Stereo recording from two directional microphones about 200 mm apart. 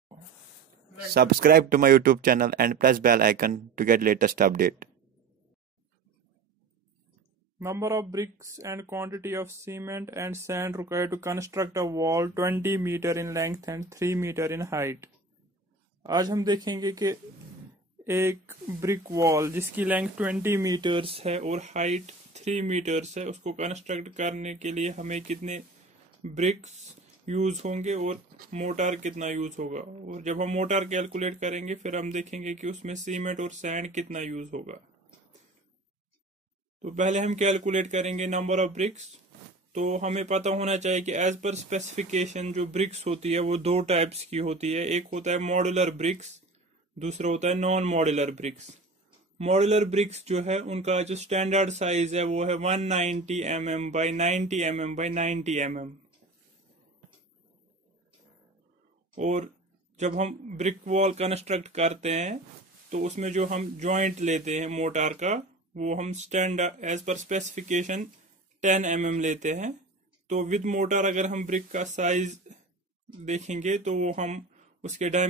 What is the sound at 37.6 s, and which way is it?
Speech, 35° right (ahead or behind).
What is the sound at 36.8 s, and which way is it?
Speech, 35° right (ahead or behind).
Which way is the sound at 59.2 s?
35° right (ahead or behind).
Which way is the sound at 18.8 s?
15° right (ahead or behind).